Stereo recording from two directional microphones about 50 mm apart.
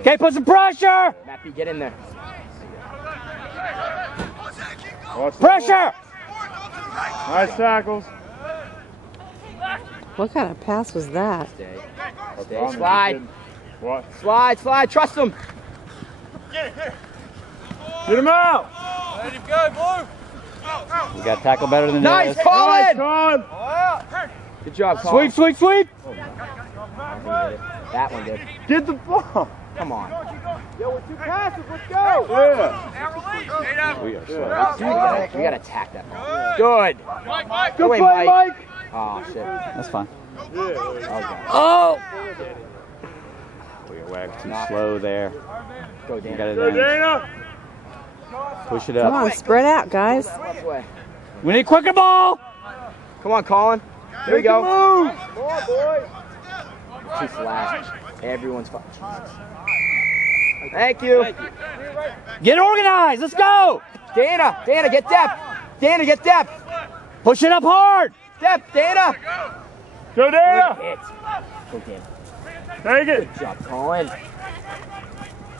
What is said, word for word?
Okay, put some pressure! Mappy, get in there. Pressure! Nice tackles. What kind of pass was that? Stay. Stay. Slide. What? Slide, slide, trust him. Get it, get Get him out! Let him go, boy! You got to tackle better than that. Nice, Colin! Nice, Colin! Good job, Colin. Sweep, sweep, sweep! Oh, that one did. Get the ball! Come on. Yo, with two passes, let's go! Yeah. We are slow. We got to attack that ball. Good. Mike, Mike. Good play, Mike. Mike. Oh, shit. That's fine. Yeah. Okay. Oh! We got whacked too slow there. Go, Dana. Go, Dana! Push it up. Come on, spread out, guys. We need quicker ball! Come on, Colin. There we go. Move. Come on, boys. Too flat. Everyone's fine. Thank you. Get organized. Let's go. Dana, Dana, get depth. Dana, get depth. Push it up hard. Depth, Dana. Go, Dana. Go, Dana. Take it. Good job, Colin.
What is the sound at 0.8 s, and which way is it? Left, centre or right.
A man's voice, left.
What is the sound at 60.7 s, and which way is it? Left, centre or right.
A man's voice, left.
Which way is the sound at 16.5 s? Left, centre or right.
Centre.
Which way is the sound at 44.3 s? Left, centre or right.
Left.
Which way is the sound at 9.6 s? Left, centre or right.
Centre.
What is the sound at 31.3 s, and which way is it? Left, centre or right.
Speech, left.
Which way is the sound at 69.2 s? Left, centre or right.
Centre.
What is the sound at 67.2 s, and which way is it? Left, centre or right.
A man's voice, left.